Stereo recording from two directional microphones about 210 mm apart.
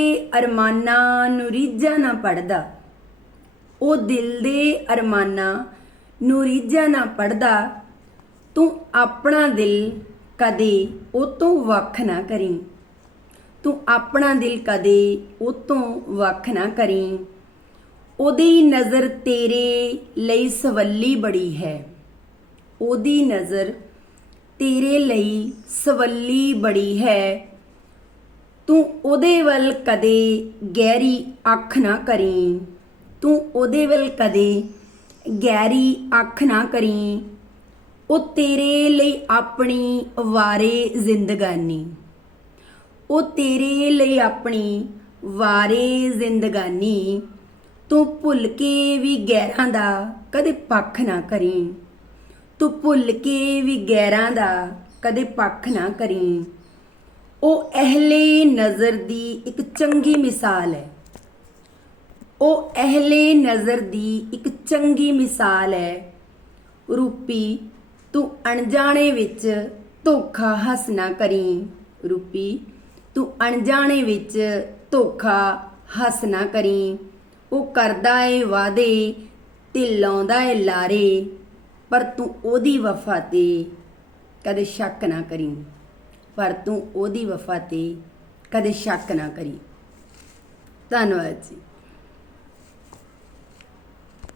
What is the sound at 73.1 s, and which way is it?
Speech, 5° right (ahead or behind).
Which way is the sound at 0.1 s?
5° right (ahead or behind).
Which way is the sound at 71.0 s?
5° right (ahead or behind).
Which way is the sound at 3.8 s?
5° right (ahead or behind).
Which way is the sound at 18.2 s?
5° right (ahead or behind).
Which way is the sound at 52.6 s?
5° right (ahead or behind).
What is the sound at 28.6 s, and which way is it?
Speech, 5° right (ahead or behind).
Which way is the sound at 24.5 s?
5° right (ahead or behind).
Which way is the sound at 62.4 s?
5° right (ahead or behind).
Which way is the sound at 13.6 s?
5° right (ahead or behind).